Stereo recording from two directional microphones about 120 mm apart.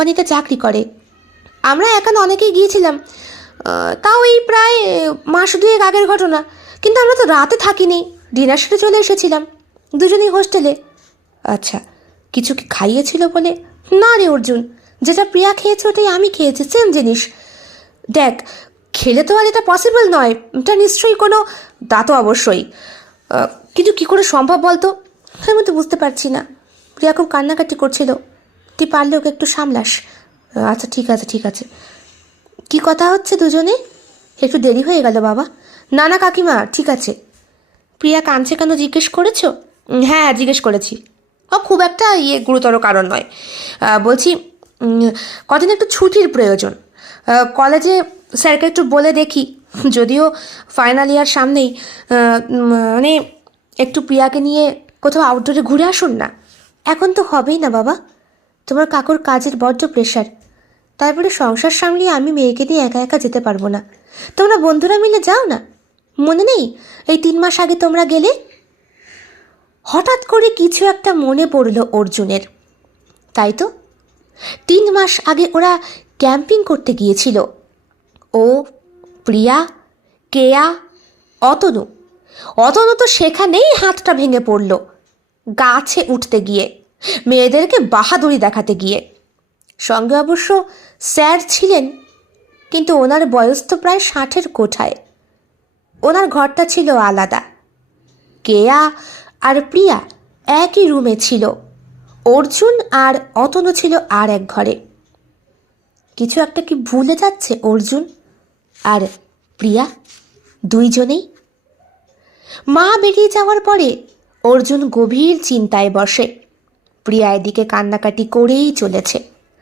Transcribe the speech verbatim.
কোম্পানিতে চাকরি করে। আমরা এখানে অনেকেই গিয়েছিলাম, তাও এই প্রায় মাস দুয়েক আগের ঘটনা। কিন্তু আমরা তো রাতে থাকিনি, ডিনার সেরে চলে এসেছিলাম দুজনেই হোস্টেলে। আচ্ছা, কিছু কি খাইয়েছিল বলে? না রে অর্জুন, যেটা প্রিয়া খেয়েছে ওটাই আমি খেয়েছি, সেম জিনিস। দেখ, খেলে তো আর এটা পসিবল নয়, এটা নিশ্চয়ই কোনো, তা তো অবশ্যই, কিন্তু কী করে সম্ভব বলতো? আমি তো বুঝতে পারছি না। প্রিয়া খুব কান্নাকাটি করছিল, তুই পারলে ওকে একটু সামলাস। আচ্ছা ঠিক আছে ঠিক আছে। কি কথা হচ্ছে দুজনে? একটু দেরি হয়ে গেল বাবা। না না কাকিমা, ঠিক আছে। প্রিয়া কাঁদছে কেন জিজ্ঞেস করেছো? হ্যাঁ জিজ্ঞেস করেছি। ও খুব একটা ইয়ে গুরুতর কারণ নয়। বলছি কদিন একটু ছুটির প্রয়োজন। কলেজে স্যারকে একটু বলে দেখি, যদিও ফাইনাল ইয়ার সামনেই, মানে একটু প্রিয়াকে নিয়ে কোথাও আউটডোরে ঘুরে আসুন না। এখন তো হবেই না বাবা, তোমার কাকুর কাজের বড্ড প্রেশার, তারপরে সংসার সামলিয়ে আমি মেয়েকে নিয়ে একা একা যেতে পারবো না। তোমরা বন্ধুরা মিলে যাও না, মনে নেই এই তিন মাস আগে তোমরা গেলে? হঠাৎ করে কিছু একটা মনে পড়লো অর্জুনের। তাই তো, তিন মাস আগে ওরা ক্যাম্পিং করতে গিয়েছিল। ও, প্রিয়া, কেয়া, অতনু। অতনু তো সেখানেই হাতটা ভেঙে পড়ল গাছে উঠতে গিয়ে, মেয়েদেরকে বাহাদুরি দেখাতে গিয়ে। সঙ্গে অবশ্য স্যার ছিলেন, কিন্তু ওনার বয়স তো প্রায় ষাটের কোঠায়। ওনার ঘরটা ছিল আলাদা। কেয়া আর প্রিয়া একই রুমে ছিল, অর্জুন আর অতনু ছিল আর এক ঘরে। কিছু একটা কি ভুলে যাচ্ছে অর্জুন আর প্রিয়া দুইজনেই? মা বেরিয়ে যাওয়ার পরে অর্জুন গভীর চিন্তায় বসে। প্রিয়া এদিকে কান্নাকাটি করেই চলেছে।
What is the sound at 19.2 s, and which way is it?
Child singing, 25° right (ahead or behind).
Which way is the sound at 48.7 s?
30° right (ahead or behind).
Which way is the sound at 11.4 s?
35° right (ahead or behind).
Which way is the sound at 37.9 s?
50° right (ahead or behind).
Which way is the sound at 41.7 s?
30° right (ahead or behind).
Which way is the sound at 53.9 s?
40° right (ahead or behind).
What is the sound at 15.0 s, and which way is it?
Speech, 25° right (ahead or behind).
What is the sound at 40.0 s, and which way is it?
Speech, 60° right (ahead or behind).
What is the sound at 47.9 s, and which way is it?
A woman's voice, 35° right (ahead or behind).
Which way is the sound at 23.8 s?
60° right (ahead or behind).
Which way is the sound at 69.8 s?
25° right (ahead or behind).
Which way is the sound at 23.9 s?
45° right (ahead or behind).